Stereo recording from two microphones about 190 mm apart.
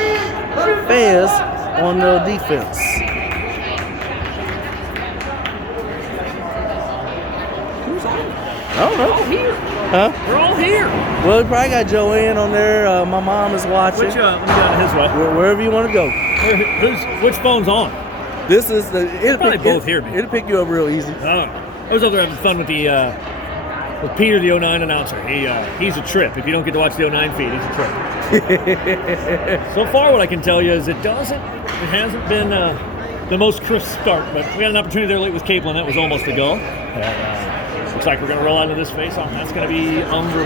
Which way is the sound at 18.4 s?
15° left (ahead or behind).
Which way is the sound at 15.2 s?
10° right (ahead or behind).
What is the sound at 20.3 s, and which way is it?
Speech, 15° left (ahead or behind).